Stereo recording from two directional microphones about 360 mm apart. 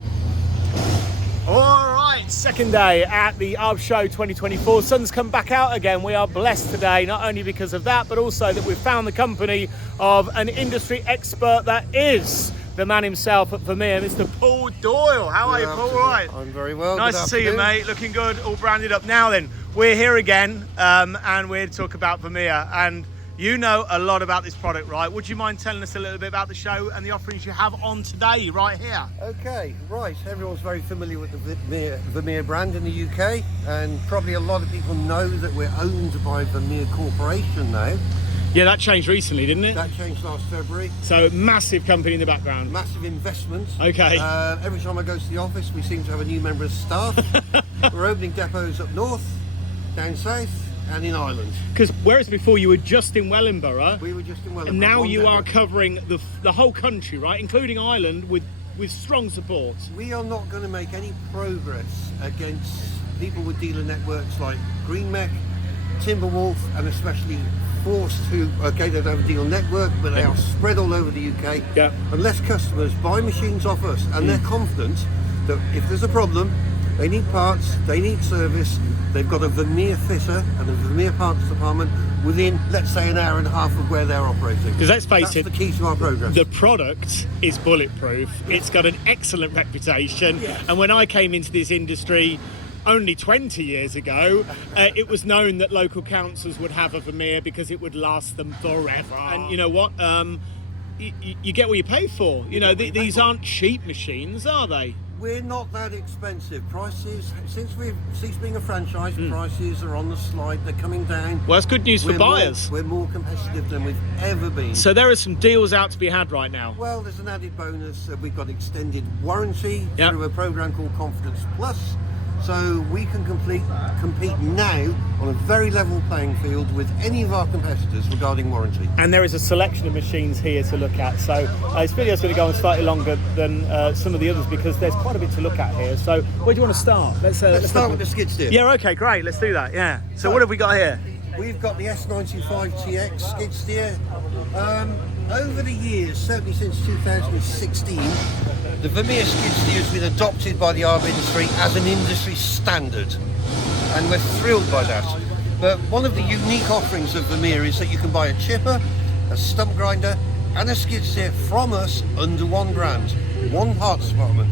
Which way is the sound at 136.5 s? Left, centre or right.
Left.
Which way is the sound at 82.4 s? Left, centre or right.
Centre.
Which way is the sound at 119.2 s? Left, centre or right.
Centre.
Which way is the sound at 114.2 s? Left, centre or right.
Centre.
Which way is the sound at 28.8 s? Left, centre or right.
Centre.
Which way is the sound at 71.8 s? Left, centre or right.
Left.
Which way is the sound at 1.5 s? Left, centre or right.
Centre.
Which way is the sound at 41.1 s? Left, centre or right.
Left.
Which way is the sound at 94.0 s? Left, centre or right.
Left.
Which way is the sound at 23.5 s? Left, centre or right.
Centre.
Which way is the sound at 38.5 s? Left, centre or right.
Centre.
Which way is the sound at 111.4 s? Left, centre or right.
Centre.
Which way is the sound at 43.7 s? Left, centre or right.
Left.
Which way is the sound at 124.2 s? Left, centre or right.
Centre.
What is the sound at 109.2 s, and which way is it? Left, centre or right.
Speech, centre.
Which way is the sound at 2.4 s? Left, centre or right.
Right.